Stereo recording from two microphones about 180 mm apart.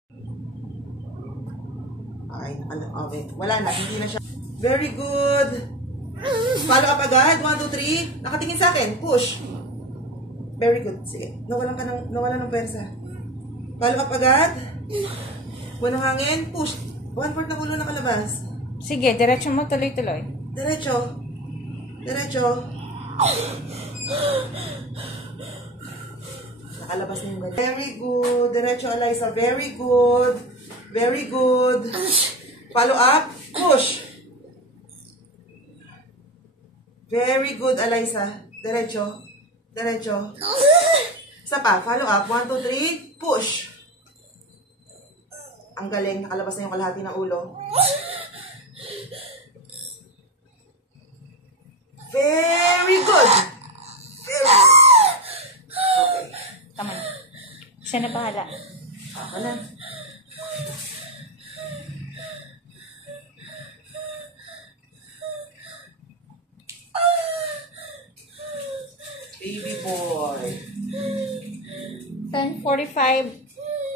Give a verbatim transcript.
Ay, ano, okay. Wala na, hindi na siya. Very good. Follow up agad. one, two, three. Nakatingin sa akin. Push. Very good. Sige. Nawalan ka ng, nawalan ng pwersa. Follow up agad. Buwan ng hangin. Push. One part na ulo nakalabas. Sige, diretso mo tuloy-tuloy. Diretso. Diretso. Nakalabas na yung ganyan. Very good. Diretso, Eliza. Very good. Very good. Follow up. Push. Very good, Eliza. Diretso. Diretso. Isa pa. Follow up. One, two, three. Push. Ang galing. Nakalabas na yung kalahati ng ulo. Very good. Very good. Okay. Tama na. Siya na bahala. Ako na. Baby boy. ten forty-five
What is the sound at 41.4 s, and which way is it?
Speech, 25° left (ahead or behind).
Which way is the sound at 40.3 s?
30° right (ahead or behind).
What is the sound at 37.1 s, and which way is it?
Speech, 30° left (ahead or behind).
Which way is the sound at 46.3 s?
20° left (ahead or behind).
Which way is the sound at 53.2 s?
35° right (ahead or behind).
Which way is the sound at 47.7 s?
35° right (ahead or behind).